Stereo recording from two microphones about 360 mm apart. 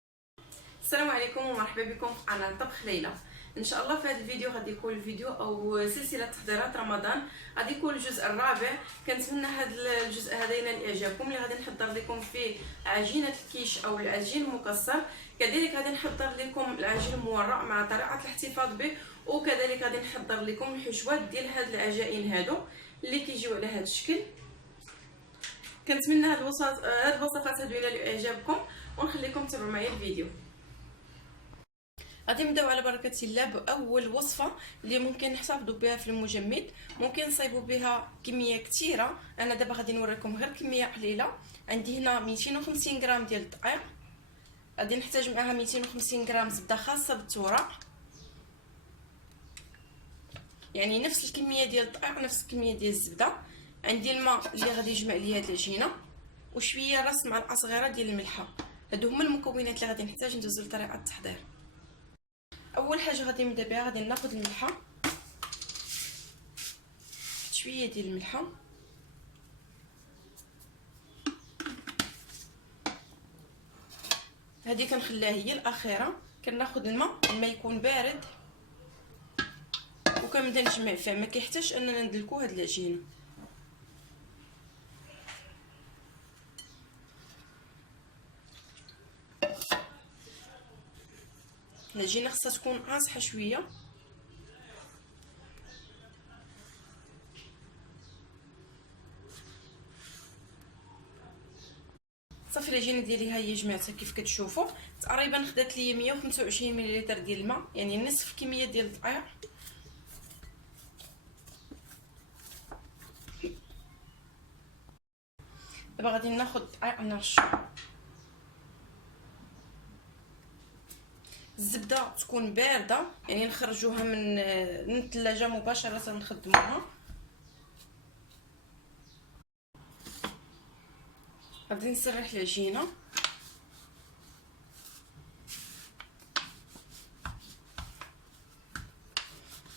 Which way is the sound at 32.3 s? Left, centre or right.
Left.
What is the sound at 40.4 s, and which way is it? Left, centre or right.
Speech, left.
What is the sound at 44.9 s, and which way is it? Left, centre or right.
Speech, centre.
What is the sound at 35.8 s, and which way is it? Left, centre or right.
Speech, centre.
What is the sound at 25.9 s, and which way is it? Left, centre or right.
A capella, centre.